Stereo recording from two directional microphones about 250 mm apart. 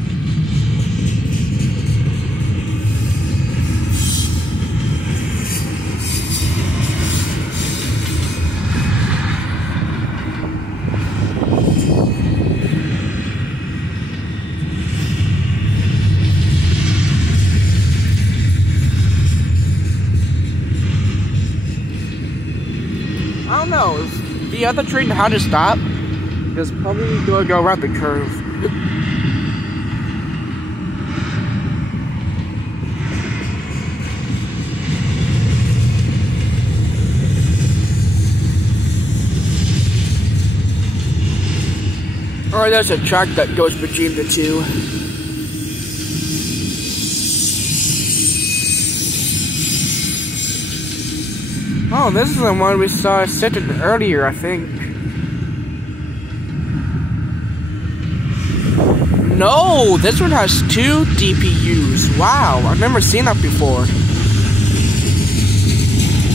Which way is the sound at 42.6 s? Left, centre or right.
Centre.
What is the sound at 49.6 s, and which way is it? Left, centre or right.
Music, left.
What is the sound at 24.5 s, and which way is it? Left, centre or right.
Speech, centre.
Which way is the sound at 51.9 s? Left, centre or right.
Centre.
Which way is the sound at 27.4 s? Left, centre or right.
Centre.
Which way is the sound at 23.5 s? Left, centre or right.
Left.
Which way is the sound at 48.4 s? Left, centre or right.
Left.